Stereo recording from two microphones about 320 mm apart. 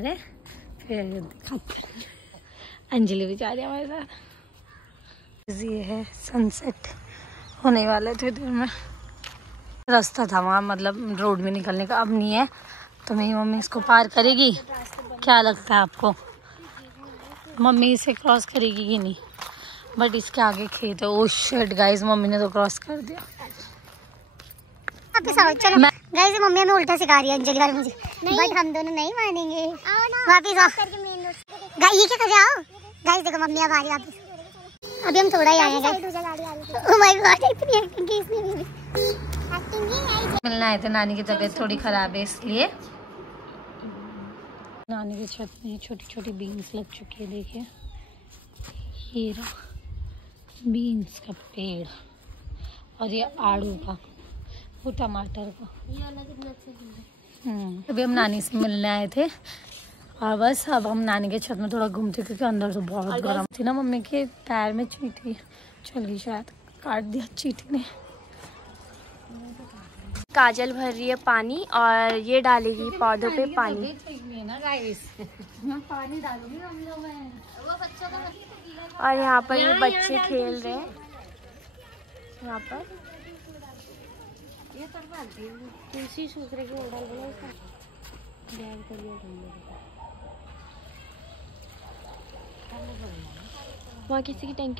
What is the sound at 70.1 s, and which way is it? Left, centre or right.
A woman's voice, centre.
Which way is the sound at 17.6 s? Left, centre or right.
Right.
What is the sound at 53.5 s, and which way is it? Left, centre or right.
A woman's voice, centre.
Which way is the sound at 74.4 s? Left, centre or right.
Centre.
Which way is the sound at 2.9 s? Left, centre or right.
Centre.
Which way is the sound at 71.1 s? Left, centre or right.
Centre.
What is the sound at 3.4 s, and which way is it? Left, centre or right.
Speech, centre.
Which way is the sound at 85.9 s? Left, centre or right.
Right.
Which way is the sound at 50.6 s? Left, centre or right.
Centre.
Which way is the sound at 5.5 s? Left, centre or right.
Centre.